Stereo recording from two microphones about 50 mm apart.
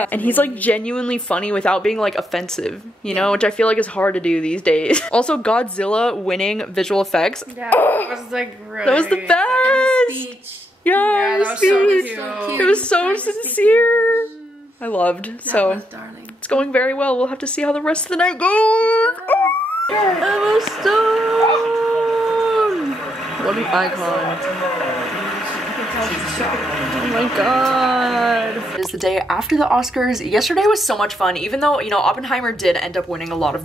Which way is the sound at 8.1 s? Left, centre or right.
Centre.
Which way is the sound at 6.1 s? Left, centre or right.
Centre.